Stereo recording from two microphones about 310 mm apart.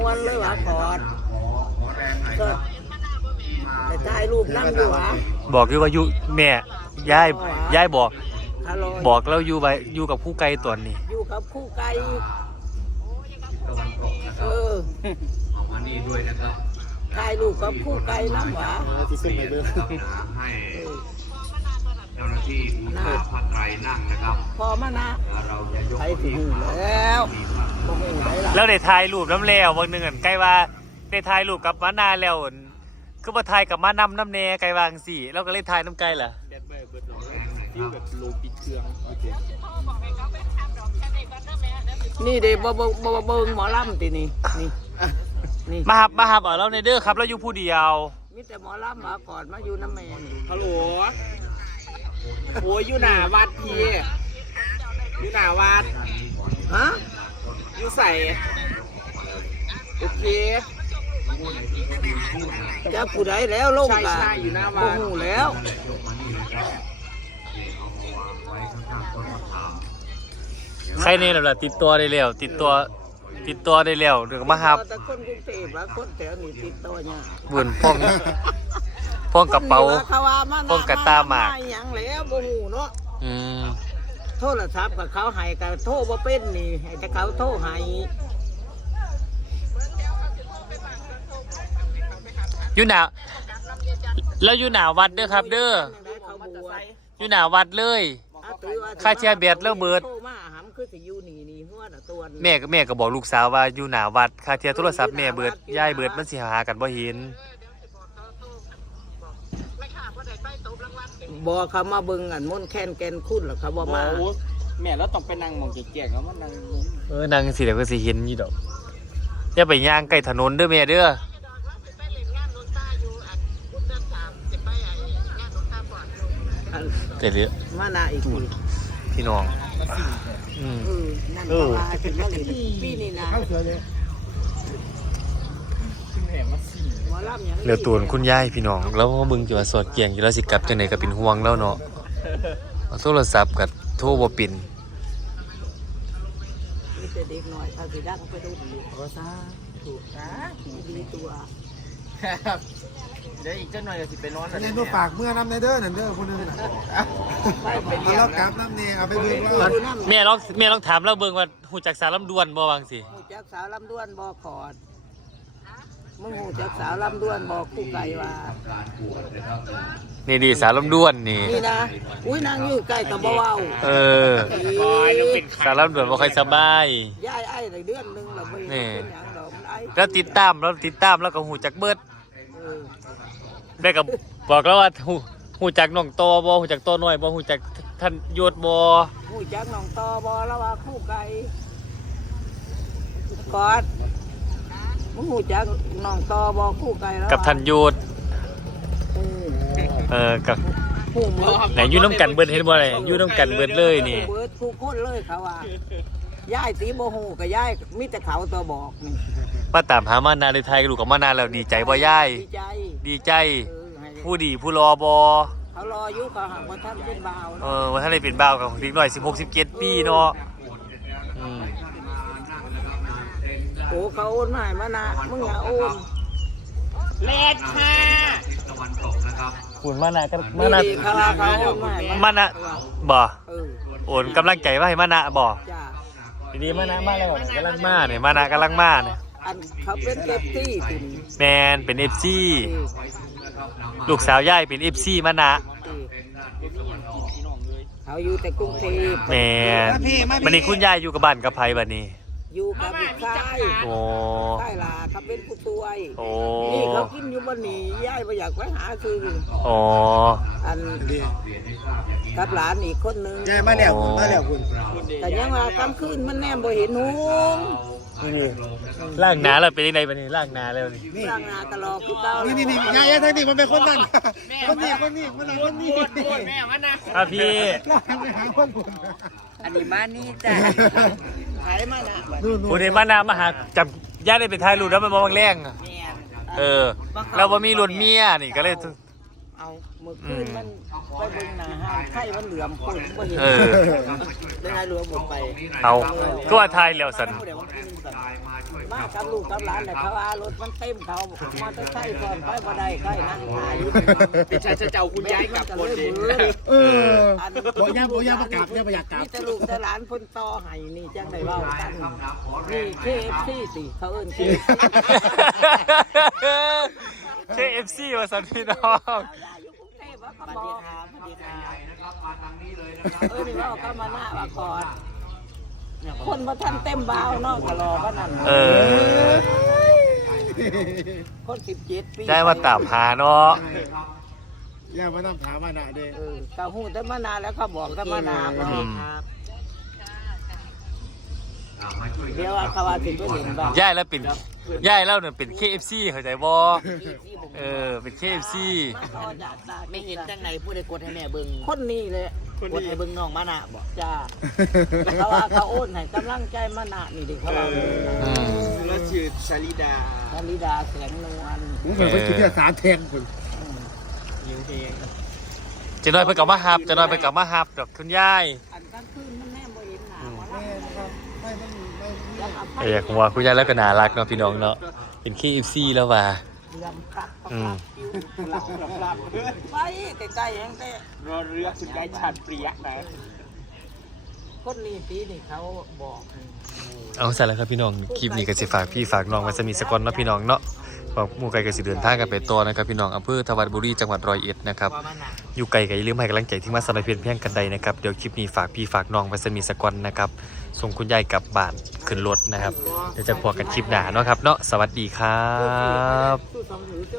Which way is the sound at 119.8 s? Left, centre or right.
Centre.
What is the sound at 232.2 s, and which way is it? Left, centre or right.
A man's voice, centre.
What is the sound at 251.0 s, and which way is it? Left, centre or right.
Speech, centre.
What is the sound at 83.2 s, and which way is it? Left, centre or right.
Speech, centre.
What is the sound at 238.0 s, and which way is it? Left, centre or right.
Speech, centre.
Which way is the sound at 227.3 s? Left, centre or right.
Left.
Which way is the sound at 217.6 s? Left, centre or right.
Centre.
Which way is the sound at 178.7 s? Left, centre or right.
Centre.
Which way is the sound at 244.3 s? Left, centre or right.
Centre.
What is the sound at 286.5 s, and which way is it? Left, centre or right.
Speech, centre.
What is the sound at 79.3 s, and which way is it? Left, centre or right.
Speech, centre.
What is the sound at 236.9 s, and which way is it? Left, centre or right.
Speech, left.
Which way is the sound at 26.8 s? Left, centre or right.
Centre.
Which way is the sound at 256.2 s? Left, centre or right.
Centre.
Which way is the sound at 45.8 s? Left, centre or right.
Centre.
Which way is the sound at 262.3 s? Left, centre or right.
Centre.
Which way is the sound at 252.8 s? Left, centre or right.
Left.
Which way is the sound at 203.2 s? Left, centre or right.
Left.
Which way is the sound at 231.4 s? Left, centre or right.
Left.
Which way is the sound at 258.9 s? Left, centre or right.
Centre.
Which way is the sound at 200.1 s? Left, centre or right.
Centre.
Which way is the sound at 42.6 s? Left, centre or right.
Centre.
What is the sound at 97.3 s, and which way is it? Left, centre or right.
Speech, centre.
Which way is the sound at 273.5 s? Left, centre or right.
Left.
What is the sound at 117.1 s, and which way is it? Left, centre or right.
Speech, centre.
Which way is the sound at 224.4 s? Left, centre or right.
Centre.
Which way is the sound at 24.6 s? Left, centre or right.
Centre.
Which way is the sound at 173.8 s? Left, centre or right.
Centre.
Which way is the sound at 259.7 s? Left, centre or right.
Centre.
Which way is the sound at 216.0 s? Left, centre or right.
Centre.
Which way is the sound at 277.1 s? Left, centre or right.
Centre.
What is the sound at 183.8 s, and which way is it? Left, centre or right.
Speech, centre.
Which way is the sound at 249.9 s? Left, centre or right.
Left.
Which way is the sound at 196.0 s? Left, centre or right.
Centre.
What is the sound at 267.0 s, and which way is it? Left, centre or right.
A man's voice, centre.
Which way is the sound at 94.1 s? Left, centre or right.
Right.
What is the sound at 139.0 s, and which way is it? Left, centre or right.
A man's voice, centre.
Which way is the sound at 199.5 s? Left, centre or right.
Left.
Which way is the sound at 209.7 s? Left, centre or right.
Centre.